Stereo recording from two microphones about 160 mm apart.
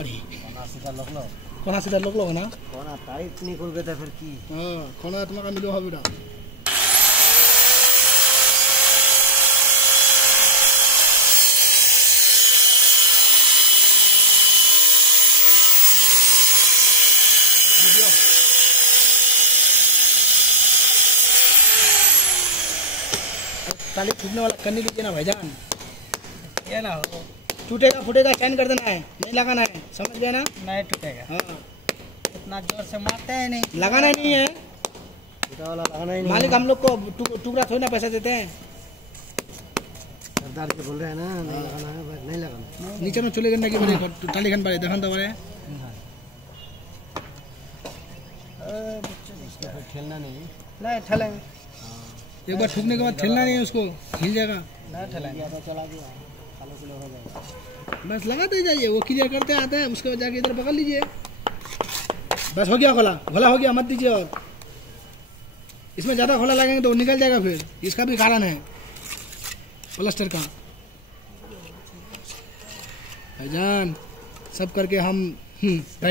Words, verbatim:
कोना सीधा लोक लोग ना कोना टाइट नहीं करबे त फिर की हां कोना তোমাকে মিলো হবে না ভিডিও ताली छूटने वाला करने लीजिए ना भाईजान ये ना हो टूटेगा फूटेगा चैन कर देना है नहीं लगाना है समझ गए ना नहीं टूटेगा हाँ इतना जोर से मारते हैं नहीं लगाना नहीं है टूटा वाला लगाना ही नहीं मालिक हम लोग को टुकड़ा थोड़ी ना पैसा देते हैं सरदार जी बोल रहे हैं ना नहीं लगाना है नहीं लगाना नीचे में चुले करने की बड़ी ताली खन पड़े देखन तो बड़े खेलना नहीं नहीं ठलेंगे एक बार ठुकने के बाद ठेलना नहीं है उसको हिल जाएगा ना ठेलेंगे तो चला गया खाली किलो हो जाएगा बस लगाते जाइए वो क्लियर करते आते हैं उसके बाद जाके इधर पकड़ लीजिए बस हो गया खोला खोला हो गया मत दीजिए और इसमें ज़्यादा खोला लगेंगे तो निकल जाएगा फिर इसका भी कारण है प्लास्टर का भाईजान सब करके हम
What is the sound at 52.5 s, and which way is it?
Speech, 90° left.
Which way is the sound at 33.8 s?
45° left (ahead or behind).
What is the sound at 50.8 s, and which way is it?
Speech, 5° left (ahead or behind).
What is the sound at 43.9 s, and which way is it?
Speech, 90° left.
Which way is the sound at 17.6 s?
15° right (ahead or behind).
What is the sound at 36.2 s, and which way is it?
Speech, 40° left (ahead or behind).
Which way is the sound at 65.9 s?
55° left (ahead or behind).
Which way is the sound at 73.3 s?
60° left (ahead or behind).